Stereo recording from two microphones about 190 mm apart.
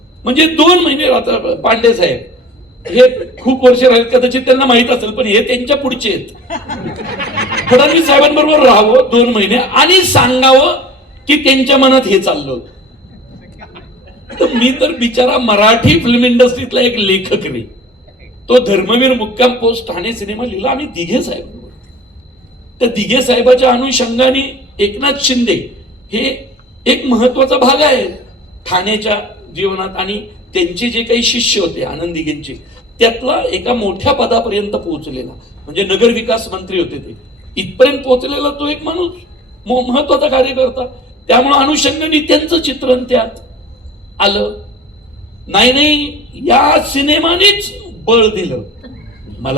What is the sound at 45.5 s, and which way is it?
A man's voice, 30° left (ahead or behind).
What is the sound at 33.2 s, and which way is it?
A man's voice, 30° left (ahead or behind).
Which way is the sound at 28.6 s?
30° left (ahead or behind).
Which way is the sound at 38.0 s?
30° left (ahead or behind).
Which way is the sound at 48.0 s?
30° left (ahead or behind).